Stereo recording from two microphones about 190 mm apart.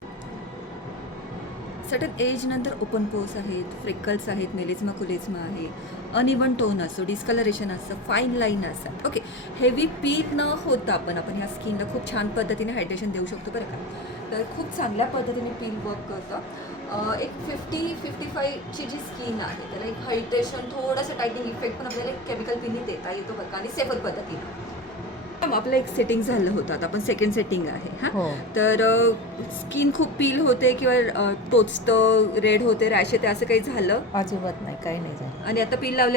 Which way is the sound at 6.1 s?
75° left (ahead or behind).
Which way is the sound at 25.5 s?
65° left (ahead or behind).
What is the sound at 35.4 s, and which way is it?
A woman's voice, 55° left (ahead or behind).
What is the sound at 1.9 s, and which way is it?
A woman's voice, 75° left (ahead or behind).